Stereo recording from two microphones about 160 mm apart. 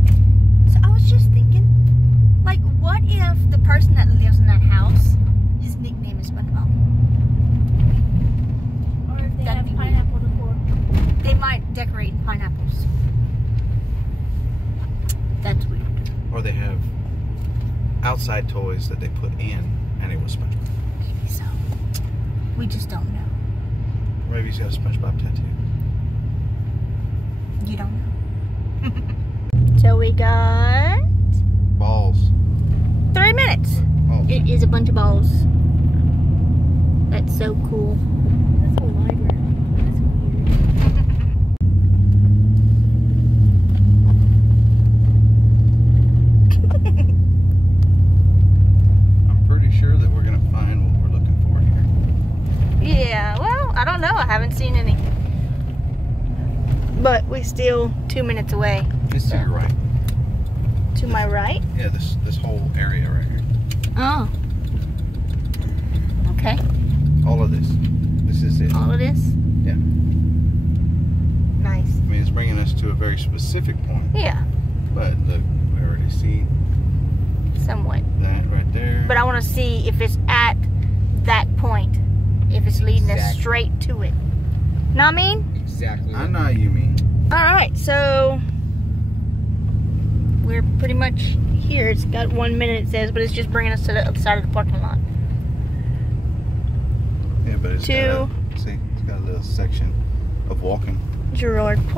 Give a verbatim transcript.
So I was just thinking, like, what if the person that lives in that house, his nickname is SpongeBob? Or if they That'd have pineapple decor. They might decorate pineapples. That's weird. Or they have outside toys that they put in, and it was SpongeBob. Maybe so. We just don't know. Maybe he's got a SpongeBob tattoo. You don't know. So we got balls. Three minutes. Oh. It is a bunch of balls. That's so cool. That's a library. That's weird. I'm pretty sure that we're gonna find what we're looking for here. Yeah. Well, I don't know. I haven't seen any. But we're still two minutes away. It's to your right. To this, my right? Yeah, this this whole area right here. Oh. Okay. All of this. This is it. All of this? Yeah. Nice. I mean, it's bringing us to a very specific point. Yeah. But look, we already see. Somewhat. That right there. But I want to see if it's at that point. If it's leading exactly. us straight to it. Know what I mean? Exactly. I know what you mean. Alright, so we're pretty much here. It's got one minute, it says, but it's just bringing us to the other side of the parking lot. Yeah, but it's Two, got a, see, it's got a little section of walking. Girard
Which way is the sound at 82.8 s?
Centre (ahead or behind).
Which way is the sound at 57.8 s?
5° right (ahead or behind).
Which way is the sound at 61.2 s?
35° left (ahead or behind).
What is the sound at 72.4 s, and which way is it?
Vehicle, 50° left (ahead or behind).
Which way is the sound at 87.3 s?
40° left (ahead or behind).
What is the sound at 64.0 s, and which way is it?
Vehicle, centre (ahead or behind).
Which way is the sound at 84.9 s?
30° left (ahead or behind).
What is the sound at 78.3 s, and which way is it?
Vehicle, 55° left (ahead or behind).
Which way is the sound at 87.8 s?
20° left (ahead or behind).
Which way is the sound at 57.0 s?
15° left (ahead or behind).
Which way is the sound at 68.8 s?
Centre (ahead or behind).